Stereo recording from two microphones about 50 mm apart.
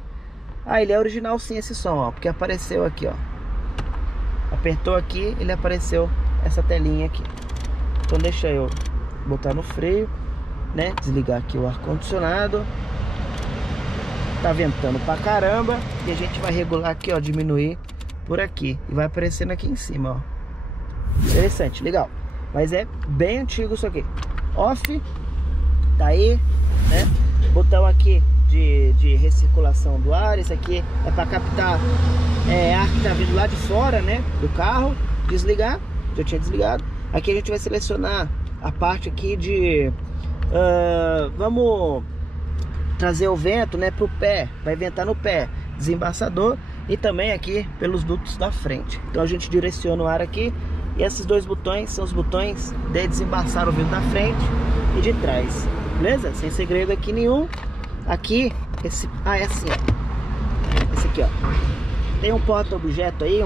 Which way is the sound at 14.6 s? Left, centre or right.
Centre.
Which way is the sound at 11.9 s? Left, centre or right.
Centre.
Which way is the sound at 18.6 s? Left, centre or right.
Centre.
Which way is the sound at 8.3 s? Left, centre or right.
Left.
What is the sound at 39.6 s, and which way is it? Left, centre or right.
Speech, centre.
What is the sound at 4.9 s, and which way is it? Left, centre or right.
Speech, centre.